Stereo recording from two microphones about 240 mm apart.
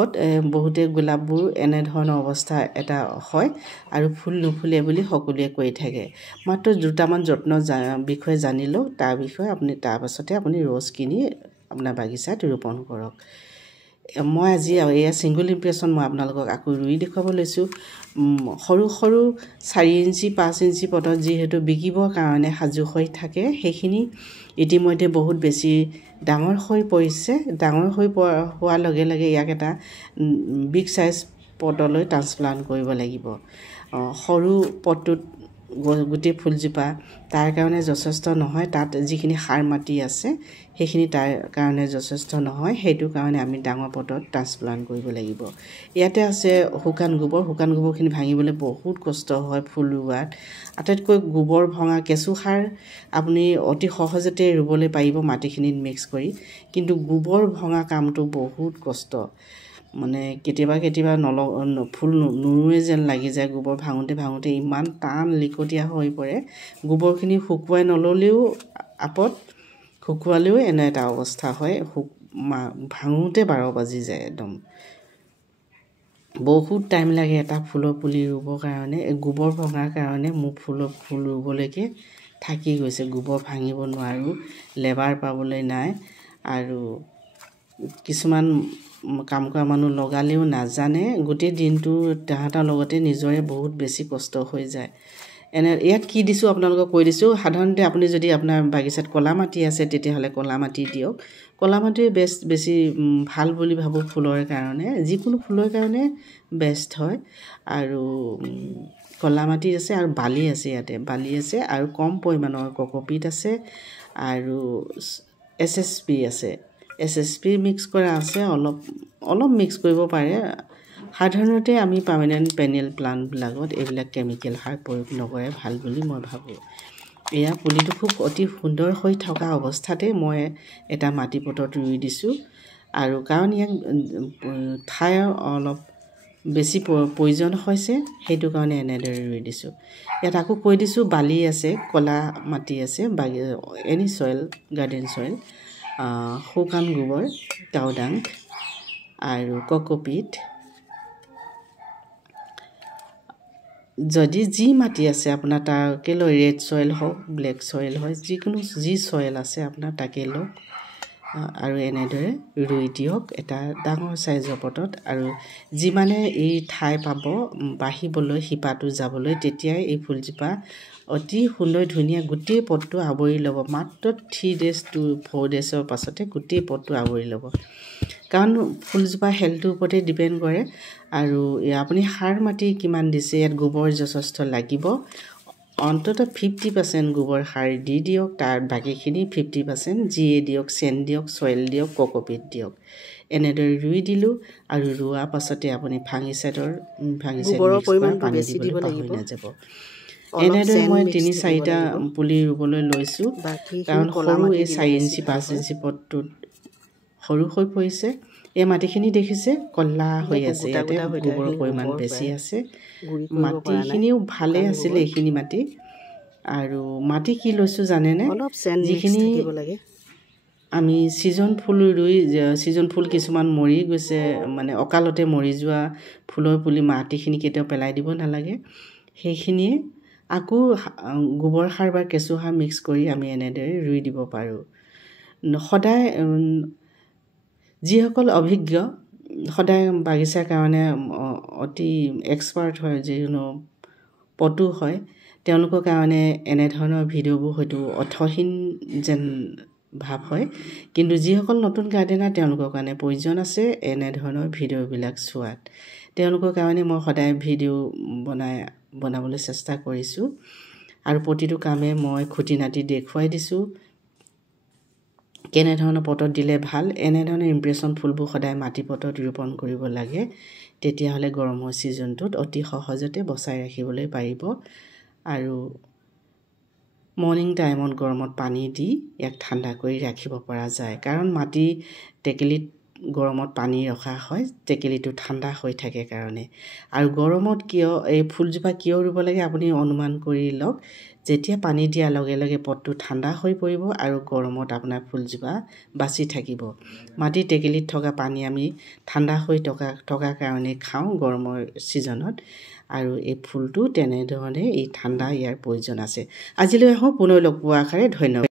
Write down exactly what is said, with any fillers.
বহুতে গোলাপবোৰ এনে ধৰণৰ অৱস্থা এটা হয় আৰু ফুল নুফুলে বুলি সকলোৱে কৈ থাকে মাত্ৰ দুটামান যত্ন বিষয়ে জানিলো তাৰ বিষয়ে আপুনি তাৰ পাছতে আপুনি ৰ'জ কিনি আপোনাৰ বাগিচাত ৰোপণ কৰক মই আজি এয়া সিঙ্গল ইমপ্ৰেছন মই আপোনালোকক আকৌ ৰুই দেখাব লৈছো সৰু সৰু চাৰি ইঞ্চি পাঁচ ইঞ্চি পটত যিহেতু বিকিবৰ কাৰণে সাজু হৈ থাকে সেইখিনি ইতিমধ্যে বহুত বেছি ডাঙৰ হৈ পৰিছে ডাঙৰ হৈ হোৱাৰ লগে লগে ইয়াক এটা বিগ সাইজ পটলৈ ট্ৰান্সপ্লান্ট কৰিব লাগিব সৰু পটত গুটি ফুলজোপা তাৰ কাৰণে যথেষ্ট নহয় তাত যিখিনি সাৰ মাটি আছে সেইখিনি তাৰ কাৰণে যথেষ্ট নহয় হেতু কাৰণে আমি ডাঙৰ পটত ট্ৰান্সপ্লান্ট কৰিব লাগিব ইয়াতে আছে হুকান গোবৰ হুকান গোবৰখিনি ভাঙিবলৈ বহুত কষ্ট হয় ফুল ৰুৱাত আটাইতকৈ গোবৰ ভঙা কেঁচু সাৰ আপুনি অতি সহজতে ৰুবলৈ পাৰিব মাটিখিনিত মিক্স কৰি কিন্তু গোবৰ ভঙা কামটো বহুত কষ্ট মানে কেতিয়াবা কেতিয়াবা নল ফুল নুৰুৱে যেন লাগি যায় গোবৰ ভাঙোতে ভাঙোতে ইমান টান লিকটিয়া হৈ পৰে গোবৰখিনি শুকুৱাই নললেও আপত শুকুৱালেও এনে এটা অৱস্থা হয় ভাঙোতে বাৰ বাজি যায় একদম বহুত টাইম লাগে এটা ফুলৰ পুলি ৰুবৰ কাৰণে গোবৰ ভঙাৰ কাৰণে মোৰ ফুলৰ ফুল ৰুবলৈকে থাকি গৈছে গোবৰ ভাঙিব নোৱাৰো লেবাৰ পাবলৈ নাই আৰু কিছুমান কাম কৰা মানুহ লগালেও নাজানে গোটেই দিনটো তাহাঁতৰ লগতে নিজৰে বহুত বেছি কষ্ট হৈ যায় এনে ইয়াত কি দিছো আপোনালোকক কৈ দিছো সাধাৰণতে আপুনি যদি আপোনাৰ বাগিচাত কলা মাটি আছে তেতিয়া হলে কলা মাটি দিয়ক কলা মাটি বেষ্ট বেছি ভাল বুলি ভাবো ফুলৰ কাৰণে যিকোনো ফুলৰ কাৰণে বেষ্ট হয় আৰু কলা মাটি আছে আৰু বালি আছে ইয়াতে বালি আছে আৰু কম পৰিমাণৰ কোকোপিট আছে আৰু এছএছপি আছে এছএছপি মিক্স কৰা আছে অলপ অলপ মিক্স কৰিব পাৰে সাধাৰণতে আমি পাৰ্মানেন্ট পেনেল প্লান্ট লাগত এইবিলাক কেমিক্যাল সাৰ প্ৰয়োগ নকৰে ভাল বুলি মই ভাবো এয়া পুলিটো খুব অতি সুন্দৰ হৈ থকা অৱস্থাতে মই এটা মাটি পটত ৰুই দিছো আৰু কাৰণ ইয়াক ঠাই অলপ বেছি প্ৰয়োজন হৈছে হেতু কাৰণে এনেদৰে ৰুই দিছো ইয়াত আকৌ কৈ দিছো বালি আছে কলা মাটি আছে এনি সয়েল গাৰ্ডেন সয়েল হুকান গোবৰ কাউডাং আৰু কোকোপিট যদি যি মাটি আছে আপোনাৰ তাকে লৈ ৰেড সয়েল হওক ব্ল্যাক সয়েল হয় যিকোনো যি সয়েল আছে আপোনাৰ তাকে লওক আৰু এনেদৰে ৰুই দিয়ক এটা ডাঙৰ সাইজৰ পটত আৰু যিমানে এই ঠাই পাব বাহিবলৈ শিপাটো যাবলৈ তেতিয়াই এই ফুলজোপা অতি সুন্দৰ ধুনীয়া গোটেই পটটো আৱৰি ল'ব মাত্ৰ three days to four days ৰ পাছতে গোটেই পটটো আৱৰি ল'ব কাৰণ ফুলজোপা হেলথৰ ওপৰতে ডিপেন্ড কৰে আৰু আপুনি সাৰ মাটি কিমান দিছে ইয়াত গোবৰ যথেষ্ট লাগিব অন্তত fifty percent গোবৰ সাৰ দি দিয়ক তাৰ বাকিখিনি fifty percent জিএ দিয়ক চেন দিয়ক সয়েল দিয়ক কোকোপিট দিয়ক এনেদৰে ৰুই দিলো আৰু ৰুৱা পাছতে আপুনি ফাঙ্গিসাইডৰ ফাঙ্গিসাইড গোবৰৰ পৰিমাণটো বেছি দিব লাগিব যাব এনেদৰে মই তিনি চাৰিটা পুলি ৰুবলৈ লৈছো কাৰণ সৰু এই চাৰি ইঞ্চি পাঁচ ইঞ্চি পটটোত সৰু হৈ পৰিছে এই মাটিখিনি দেখিছে কলা হৈ আছে ইয়াতে গোবৰৰ পৰিমাণ বেছি আছে মাটিখিনিও ভালে আছিল এইখিনি মাটি আৰু মাটি কি লৈছো জানেনে যিখিনি থাকিব লাগে আমি সিজন ফুল ৰুই সিজন ফুল কিছুমান মৰি গৈছে মানে অকালতে মৰি যোৱা ফুলৰ পুলি মাটিখিনি কেতিয়াও পেলাই দিব নালাগে সেইখিনি আকু গোবৰ সাৰ বা কেঁচু সাৰ মিক্স কৰি আমি এনেদৰে ৰুই দিব পাৰো সদায় যিসকল অভিজ্ঞ সদায় বাগিচাৰ কাৰণে অতি এক্সপাৰ্ট হয় যিনো পটু হয় তেওঁলোকৰ কাৰণে এনে ধৰণৰ ভিডিঅ'বোৰ হয়তো অৰ্থহীন যেন ভাব হয় কিন্তু যিসকল নতুন গাৰ্ডেনাৰ তেওঁলোকৰ কাৰণে প্ৰয়োজন আছে এনে ধৰণৰ ভিডিঅ'বিলাক চোৱাত তেওঁলোকৰ কাৰণে মই সদায় ভিডিঅ' বনাই বনাবলৈ চেষ্টা কৰিছো আৰু প্ৰতিটো কামে মই খুঁটিনাটি দেখুৱাই দিছো কেনে ধৰণৰ পটত দিলে ভাল এনে ধৰণৰ ইমপ্ৰেছন ফুলবোৰ সদায় মাটি পটত ৰোপণ কৰিব লাগে তেতিয়া হলে গৰমৰ সিজনটোত অতি সহজতে বচাই ৰাখিবলৈ পাৰিব আৰু মৰ্নিং টাইমত গৰমত পানী দি এক ঠাণ্ডা কৰি ৰাখিব পৰা যায় কাৰণ মাটি টেকেলিত গৰমত পানী ৰখা হয় টেকেলিটো ঠাণ্ডা হৈ থাকে কাৰণে আৰু গৰমত কিয় এই ফুলজোপা কিয় ৰুব লাগে আপুনি অনুমান কৰি লওক যেতিয়া পানী দিয়া লগে লগে পটটো ঠাণ্ডা হৈ পৰিব আৰু গৰমত আপোনাৰ ফুলজোপা বাচি থাকিব মাটি টেকেলিত থকা পানী আমি ঠাণ্ডা হৈ থকা থকা কাৰণে খাওঁ গৰমৰ সিজনত আৰু এই ফুলটো তেনে ধৰণে এই ঠাণ্ডা ইয়াৰ প্ৰয়োজন আছে আজিলৈ আহো পুনৰ লগ পোৱা আশাৰে ধন্যবাদ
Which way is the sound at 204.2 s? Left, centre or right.
Centre.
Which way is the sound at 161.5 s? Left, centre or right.
Centre.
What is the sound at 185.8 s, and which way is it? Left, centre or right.
Speech, centre.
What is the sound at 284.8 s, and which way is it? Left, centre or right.
Speech, centre.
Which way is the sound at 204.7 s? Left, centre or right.
Centre.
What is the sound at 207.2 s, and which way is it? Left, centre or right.
Speech, centre.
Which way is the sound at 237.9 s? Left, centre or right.
Centre.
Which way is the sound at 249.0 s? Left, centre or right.
Centre.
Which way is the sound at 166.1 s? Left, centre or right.
Centre.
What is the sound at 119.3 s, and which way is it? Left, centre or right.
Speech, centre.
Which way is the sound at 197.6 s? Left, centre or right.
Centre.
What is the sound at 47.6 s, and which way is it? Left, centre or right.
Speech, centre.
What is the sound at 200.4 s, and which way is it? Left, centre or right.
Speech, centre.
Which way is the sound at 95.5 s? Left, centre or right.
Centre.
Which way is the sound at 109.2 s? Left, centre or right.
Centre.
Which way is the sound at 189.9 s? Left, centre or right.
Centre.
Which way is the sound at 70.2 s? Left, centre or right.
Centre.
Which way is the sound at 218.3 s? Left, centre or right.
Centre.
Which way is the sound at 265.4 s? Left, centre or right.
Centre.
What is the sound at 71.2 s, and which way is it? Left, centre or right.
Speech, centre.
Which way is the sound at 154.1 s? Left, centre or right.
Centre.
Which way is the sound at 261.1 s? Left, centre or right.
Centre.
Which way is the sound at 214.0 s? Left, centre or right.
Centre.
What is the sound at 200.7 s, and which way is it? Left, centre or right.
Speech, centre.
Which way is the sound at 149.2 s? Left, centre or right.
Centre.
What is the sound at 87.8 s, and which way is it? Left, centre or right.
Speech, centre.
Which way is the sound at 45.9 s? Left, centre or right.
Centre.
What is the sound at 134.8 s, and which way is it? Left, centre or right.
Speech, centre.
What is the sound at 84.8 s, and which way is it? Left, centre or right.
Speech, centre.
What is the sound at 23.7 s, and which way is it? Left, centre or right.
Speech, centre.